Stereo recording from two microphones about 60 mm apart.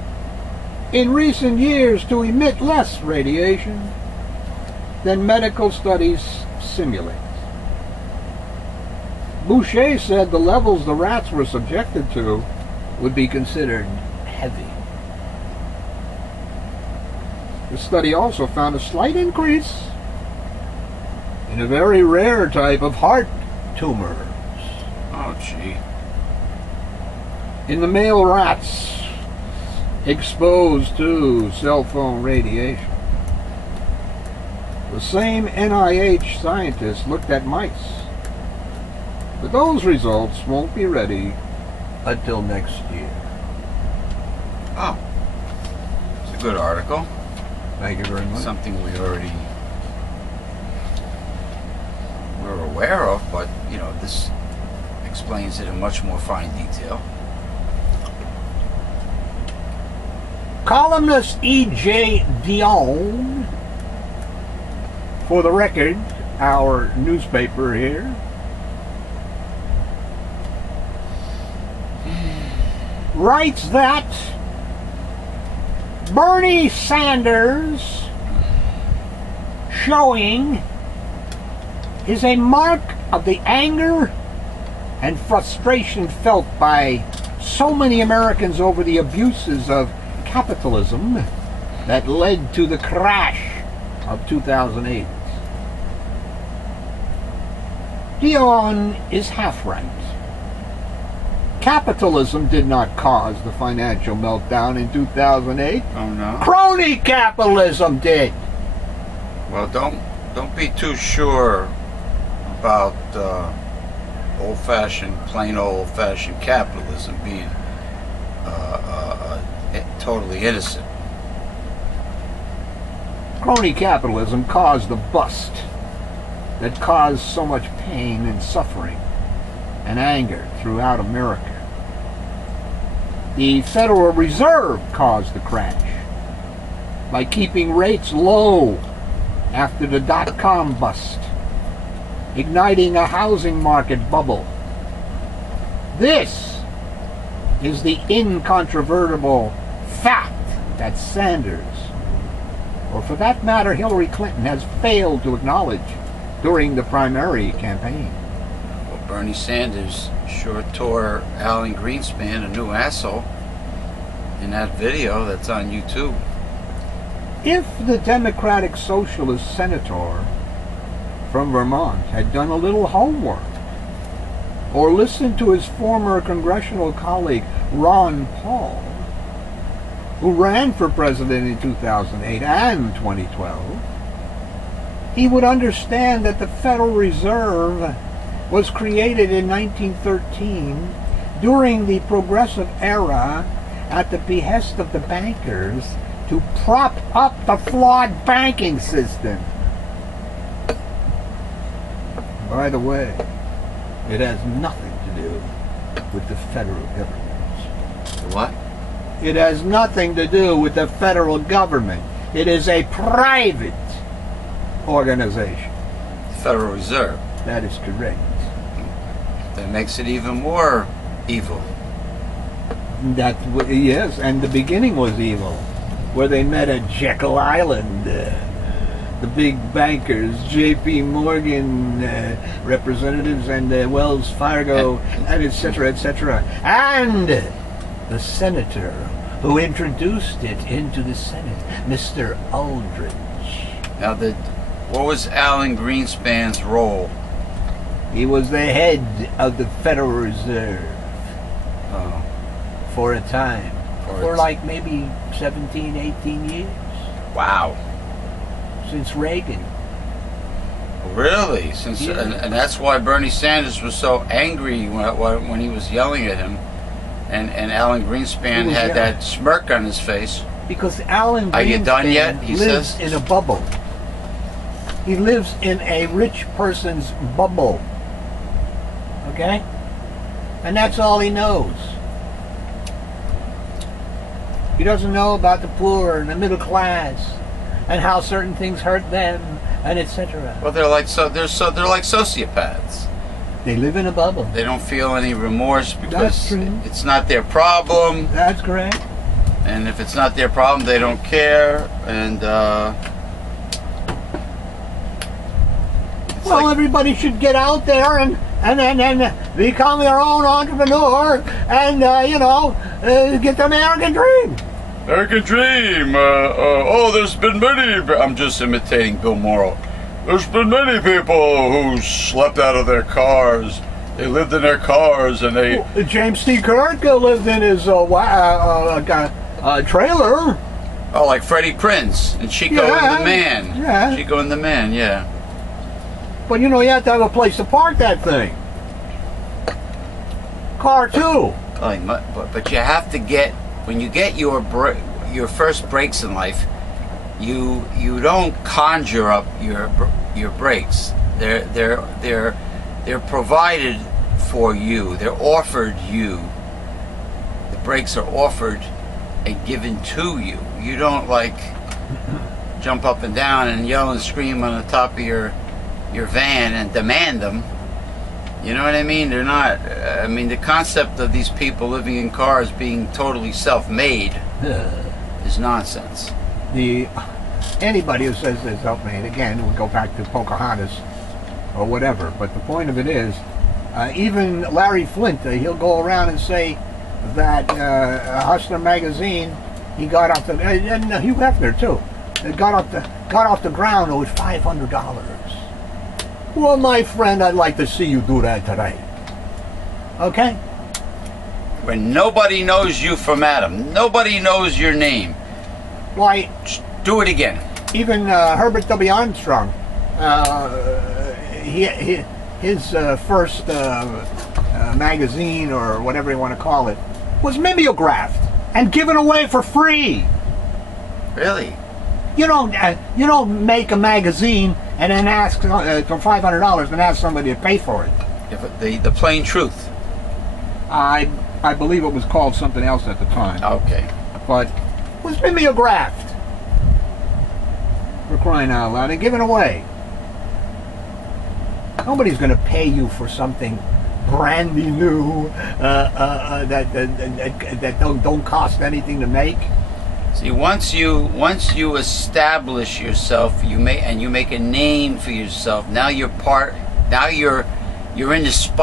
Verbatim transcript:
in recent years to emit less radiation than medical studies simulate. Boucher said the levels the rats were subjected to would be considered heavy. The study also found a slight increase in a very rare type of heart tumors. Oh, gee. In the male rats exposed to cell phone radiation. The same N I H scientists looked at mice, but those results won't be ready until next year. Oh, it's a good article. Thank you very much. Something we already were aware of, but you know, this explains it in much more fine detail. Columnist E J Dionne, for the record, our newspaper here, writes that Bernie Sanders showing is a mark of the anger and frustration felt by so many Americans over the abuses of capitalism that led to the crash of two thousand eight. Dionne is half right. Capitalism did not cause the financial meltdown in two thousand eight. Oh no. Crony capitalism did. Well, don't don't be too sure about uh, old-fashioned, plain old-fashioned capitalism being uh, uh, uh, totally innocent. Crony capitalism caused the bust that caused so much pain and suffering and anger throughout America. The Federal Reserve caused the crash by keeping rates low after the dot-com bust, igniting a housing market bubble. This is the incontrovertible fact that Sanders, or for that matter Hillary Clinton, has failed to acknowledge during the primary campaign. Well, Bernie Sanders sure tore Alan Greenspan a new asshole in that video that's on YouTube. If the Democratic Socialist senator from Vermont had done a little homework, or listened to his former congressional colleague Ron Paul, who ran for president in two thousand eight and twenty twelve, he would understand that the Federal Reserve was created in nineteen thirteen during the Progressive Era at the behest of the bankers to prop up the flawed banking system. By the way, it has nothing to do with the federal government. What? It has nothing to do with the federal government. It is a private organization. Federal Reserve. That is correct. That makes it even more evil. That yes, and the beginning was evil, where they met at Jekyll Island. Uh, the big bankers, J P Morgan uh, representatives, and uh, Wells Fargo, and et cetera, et cetera, and The senator who introduced it into the Senate, Mister Aldrich. Now, the, what was Alan Greenspan's role? He was the head of the Federal Reserve. Oh. For a time. For, for like maybe seventeen, eighteen years. Wow. Since Reagan. Really? Since yeah. and, and that's why Bernie Sanders was so angry when, when he was yelling at him, and, and Alan Greenspan had yelling. that smirk on his face. Because Alan Are Greenspan you done yet? He lives says. in a bubble. He lives in a rich person's bubble. Okay? And that's all he knows. He doesn't know about the poor and the middle class and how certain things hurt them, and et cetera. Well, they're like so they're so they're like sociopaths. They live in a bubble. They don't feel any remorse because it's not their problem. That's correct. And if it's not their problem, they don't care. And uh, well, like, everybody should get out there and and and, and become their own entrepreneur and uh, you know uh, get the American dream. American dream. Uh, uh, oh, there's been many. I'm just imitating Bill Morrow. There's been many people who slept out of their cars. They lived in their cars, and they. Well, James T. Kirk lived in his uh, uh, uh, uh, trailer. Oh, like Freddie Prinze and Chico yeah, and the Man. Yeah. Chico and the Man. Yeah. But you know, you have to have a place to park that thing. Car too. Oh, but but you have to get. When you get your bre your first breaks in life, you you don't conjure up your your breaks. They're they're they're they're provided for you. They're offered you. The breaks are offered and given to you. You don't like jump up and down and yell and scream on the top of your your van and demand them. You know what I mean? They're not. I mean, the concept of these people living in cars being totally self-made uh, is nonsense. The anybody who says they're self-made, again, we'll go back to Pocahontas or whatever. But the point of it is, uh, even Larry Flint, uh, he'll go around and say that uh, Hustler magazine, he got off the and uh, Hugh Hefner too, got off the got off the ground. It was five hundred dollars. Well, my friend, I'd like to see you do that today. Okay? When nobody knows you from Adam. Nobody knows your name. Why? Just do it again. Even uh, Herbert W. Armstrong, uh, he, he, his uh, first uh, uh, magazine, or whatever you want to call it, was mimeographed and given away for free. Really? You don't, uh, you don't make a magazine and then ask uh, for five hundred dollars and ask somebody to pay for it. If the the plain truth. I I believe it was called something else at the time. Okay. But it was mimeographed. For crying out loud, and given away. Nobody's going to pay you for something brandy new uh, uh, uh, that that, that that don't don't cost anything to make. See, once you once you establish yourself, you may and you make a name for yourself. Now you're part. Now you're you're in the spot.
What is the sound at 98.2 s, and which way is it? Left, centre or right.
Speech, left.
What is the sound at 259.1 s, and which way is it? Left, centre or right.
Speech, left.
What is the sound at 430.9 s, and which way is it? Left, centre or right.
Speech, left.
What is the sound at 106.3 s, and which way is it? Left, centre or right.
Speech, left.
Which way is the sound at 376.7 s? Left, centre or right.
Left.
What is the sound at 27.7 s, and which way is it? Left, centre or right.
Speech, centre.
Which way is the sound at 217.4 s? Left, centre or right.
Left.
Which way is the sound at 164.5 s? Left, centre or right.
Centre.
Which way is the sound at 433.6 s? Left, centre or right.
Centre.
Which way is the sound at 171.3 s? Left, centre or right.
Left.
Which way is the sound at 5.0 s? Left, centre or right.
Left.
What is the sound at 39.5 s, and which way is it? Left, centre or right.
Speech, left.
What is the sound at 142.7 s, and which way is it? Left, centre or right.
Speech, left.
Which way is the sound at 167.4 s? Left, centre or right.
Left.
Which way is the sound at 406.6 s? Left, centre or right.
Centre.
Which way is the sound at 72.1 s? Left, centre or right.
Centre.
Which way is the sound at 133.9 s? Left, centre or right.
Left.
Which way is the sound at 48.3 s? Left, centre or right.
Centre.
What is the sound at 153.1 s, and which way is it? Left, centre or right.
Speech, left.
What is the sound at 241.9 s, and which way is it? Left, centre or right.
Speech, left.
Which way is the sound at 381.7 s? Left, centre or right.
Left.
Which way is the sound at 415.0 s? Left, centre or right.
Left.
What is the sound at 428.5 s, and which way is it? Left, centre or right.
Speech, centre.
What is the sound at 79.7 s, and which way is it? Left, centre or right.
A woman's voice, left.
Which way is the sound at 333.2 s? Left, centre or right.
Centre.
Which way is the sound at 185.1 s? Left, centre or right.
Left.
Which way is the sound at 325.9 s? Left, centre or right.
Left.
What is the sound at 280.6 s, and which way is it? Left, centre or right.
Speech, left.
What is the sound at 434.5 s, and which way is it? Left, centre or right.
Speech, left.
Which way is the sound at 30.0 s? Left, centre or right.
Left.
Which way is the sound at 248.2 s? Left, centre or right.
Left.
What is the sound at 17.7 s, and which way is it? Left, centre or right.
Speech, left.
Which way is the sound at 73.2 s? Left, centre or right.
Left.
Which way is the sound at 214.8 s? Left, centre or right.
Left.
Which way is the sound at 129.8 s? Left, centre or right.
Left.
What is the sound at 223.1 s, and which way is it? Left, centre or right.
Speech, left.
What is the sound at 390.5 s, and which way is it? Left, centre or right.
A man's voice, left.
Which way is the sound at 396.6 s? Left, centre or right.
Left.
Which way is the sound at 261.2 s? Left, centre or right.
Centre.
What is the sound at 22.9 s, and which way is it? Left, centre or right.
A man's voice, left.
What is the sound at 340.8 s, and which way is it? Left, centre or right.
Speech, left.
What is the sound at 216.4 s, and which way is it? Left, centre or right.
Speech, centre.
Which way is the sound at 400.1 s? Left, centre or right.
Left.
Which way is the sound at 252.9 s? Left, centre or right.
Left.